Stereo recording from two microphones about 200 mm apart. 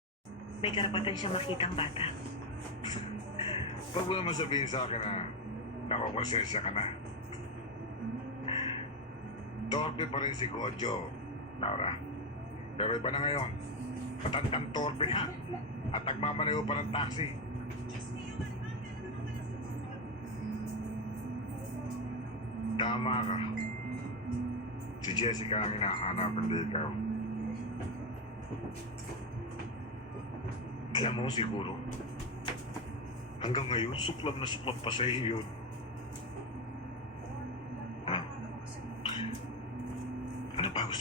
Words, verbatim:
May karapatan siya makita ang bata. Huwag mo naman sabihin sa akin na nakukonsensya ka na. Torpe pa rin si Kojo, Laura. Pero iba na ngayon. Matandang torpe na. At nagmamaneho pa ng taxi. Tama ka. Si Jessica ang hinahanap, hindi ikaw. Alam mo siguro, hanggang ngayon, suklap na suklap pa sa iyo yun. Ha? Ano pa gusto?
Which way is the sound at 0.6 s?
25° left (ahead or behind).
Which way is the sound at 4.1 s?
25° left (ahead or behind).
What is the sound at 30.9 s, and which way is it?
Speech, 25° left (ahead or behind).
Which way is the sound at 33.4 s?
25° left (ahead or behind).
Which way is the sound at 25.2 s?
30° left (ahead or behind).